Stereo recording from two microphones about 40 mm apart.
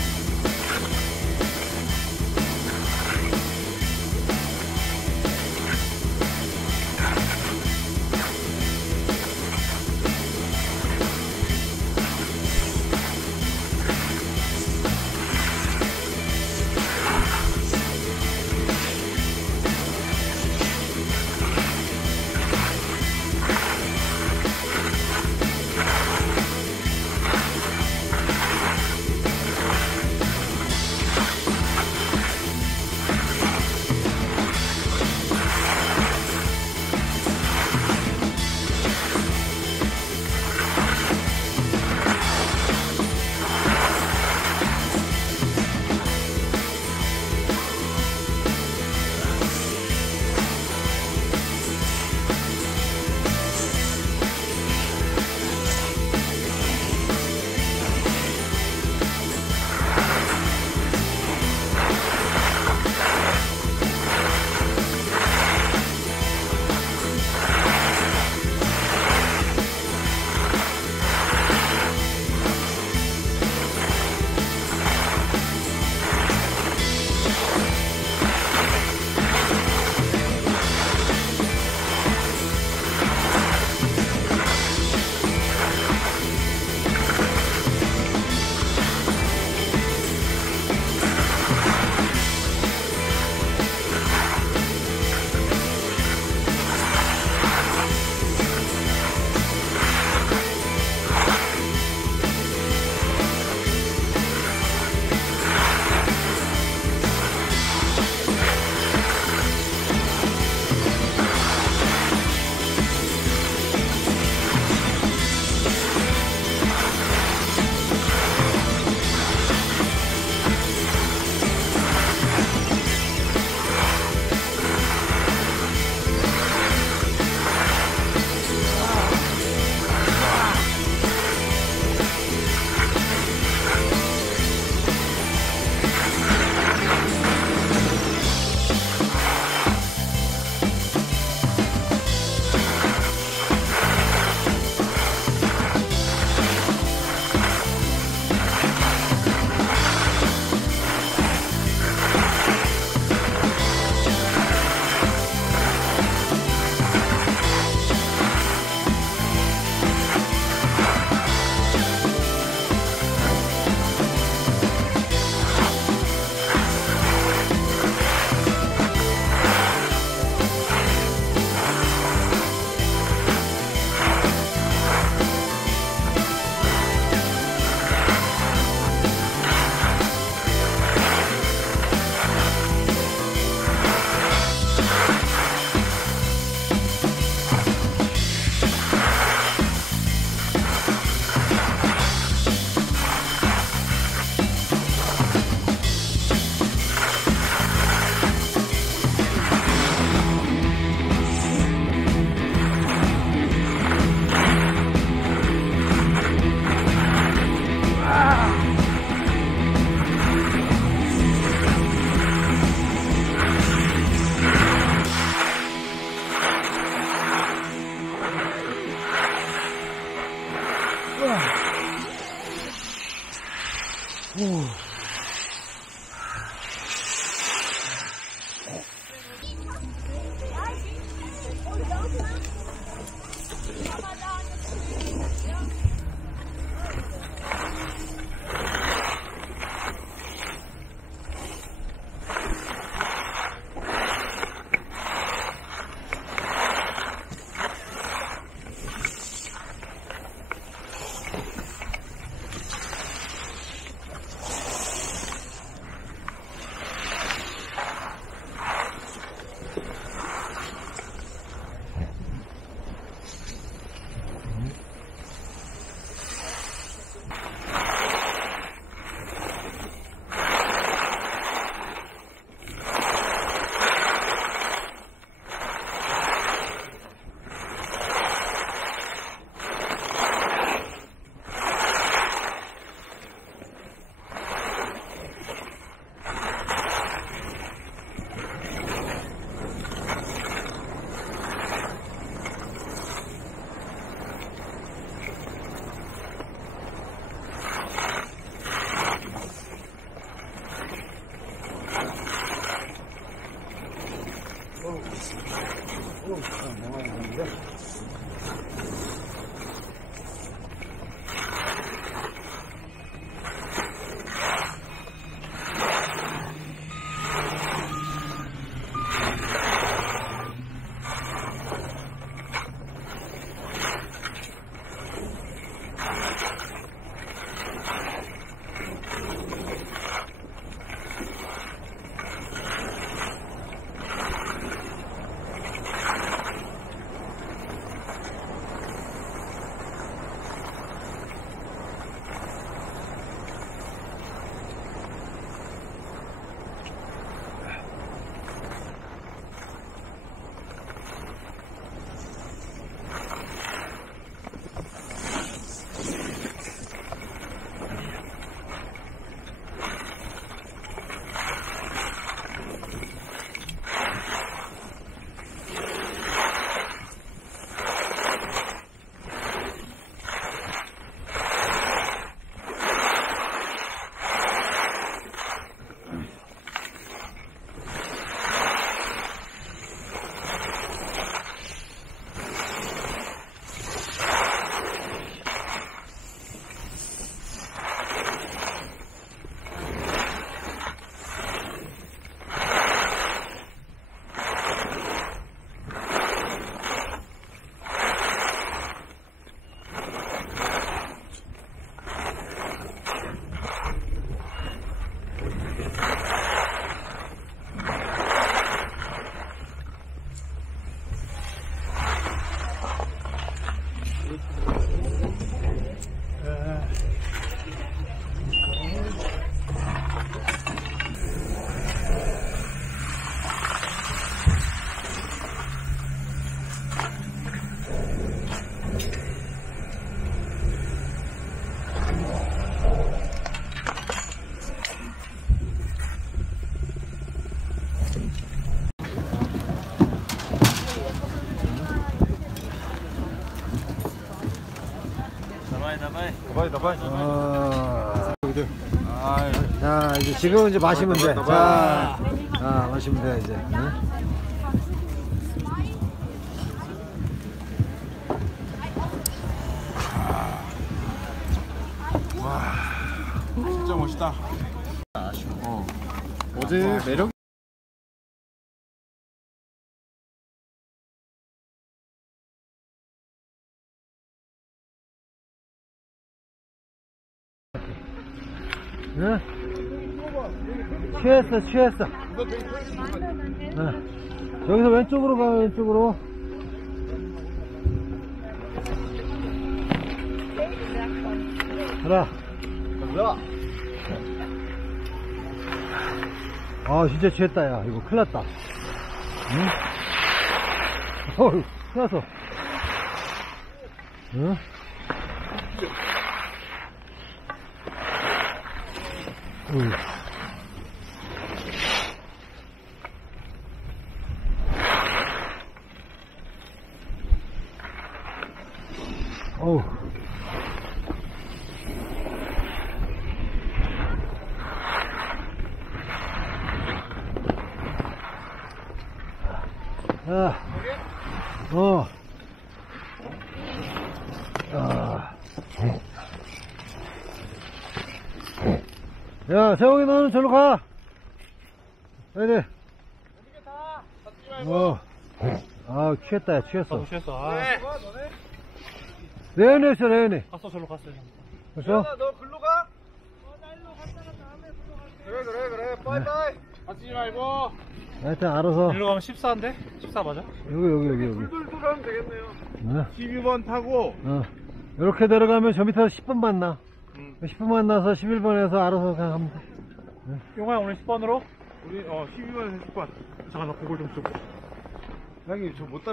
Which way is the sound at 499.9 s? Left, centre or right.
Right.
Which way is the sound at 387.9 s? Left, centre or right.
Right.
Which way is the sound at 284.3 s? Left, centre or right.
Right.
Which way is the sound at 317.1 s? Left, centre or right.
Right.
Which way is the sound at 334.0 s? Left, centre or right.
Right.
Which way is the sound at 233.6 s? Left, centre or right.
Centre.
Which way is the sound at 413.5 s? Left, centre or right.
Right.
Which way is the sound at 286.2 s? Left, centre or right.
Right.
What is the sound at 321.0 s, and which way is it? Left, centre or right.
Printer, right.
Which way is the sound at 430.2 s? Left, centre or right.
Left.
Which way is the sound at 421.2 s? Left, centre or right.
Left.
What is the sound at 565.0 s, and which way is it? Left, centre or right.
A man's voice, right.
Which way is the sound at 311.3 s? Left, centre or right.
Right.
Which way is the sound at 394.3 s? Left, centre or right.
Right.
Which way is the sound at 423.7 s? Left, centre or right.
Right.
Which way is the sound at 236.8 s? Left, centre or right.
Right.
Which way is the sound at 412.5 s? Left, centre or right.
Right.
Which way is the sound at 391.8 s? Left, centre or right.
Right.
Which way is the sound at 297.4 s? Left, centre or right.
Right.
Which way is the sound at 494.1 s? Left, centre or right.
Right.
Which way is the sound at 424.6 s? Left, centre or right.
Centre.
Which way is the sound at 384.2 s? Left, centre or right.
Right.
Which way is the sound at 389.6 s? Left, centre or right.
Right.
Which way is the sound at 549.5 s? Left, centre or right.
Right.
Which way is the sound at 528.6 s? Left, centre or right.
Right.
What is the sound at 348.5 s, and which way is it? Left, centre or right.
Vehicle, right.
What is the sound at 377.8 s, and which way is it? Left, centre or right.
Waves, right.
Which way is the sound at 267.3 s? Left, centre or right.
Right.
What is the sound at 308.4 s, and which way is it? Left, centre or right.
Boat, right.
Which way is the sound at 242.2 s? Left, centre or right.
Right.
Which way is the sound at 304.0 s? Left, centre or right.
Right.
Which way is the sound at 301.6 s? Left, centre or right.
Right.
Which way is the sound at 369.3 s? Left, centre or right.
Right.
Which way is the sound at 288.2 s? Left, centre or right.
Right.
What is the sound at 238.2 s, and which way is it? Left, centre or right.
Vehicle, right.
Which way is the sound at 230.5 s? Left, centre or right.
Centre.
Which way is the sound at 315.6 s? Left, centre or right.
Right.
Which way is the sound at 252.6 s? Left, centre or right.
Centre.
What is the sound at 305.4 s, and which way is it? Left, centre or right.
Vehicle, right.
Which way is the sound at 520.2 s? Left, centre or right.
Right.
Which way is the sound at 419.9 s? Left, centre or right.
Right.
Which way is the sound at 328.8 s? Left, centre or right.
Right.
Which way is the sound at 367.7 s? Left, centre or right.
Right.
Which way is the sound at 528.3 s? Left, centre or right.
Right.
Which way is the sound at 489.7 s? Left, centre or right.
Centre.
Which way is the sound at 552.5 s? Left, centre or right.
Centre.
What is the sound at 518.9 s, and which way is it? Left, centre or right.
Boat, centre.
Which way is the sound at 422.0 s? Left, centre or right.
Left.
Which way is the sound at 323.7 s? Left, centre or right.
Right.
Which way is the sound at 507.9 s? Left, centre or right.
Right.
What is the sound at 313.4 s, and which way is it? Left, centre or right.
Vehicle, right.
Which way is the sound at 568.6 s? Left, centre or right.
Right.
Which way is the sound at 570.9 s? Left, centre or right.
Right.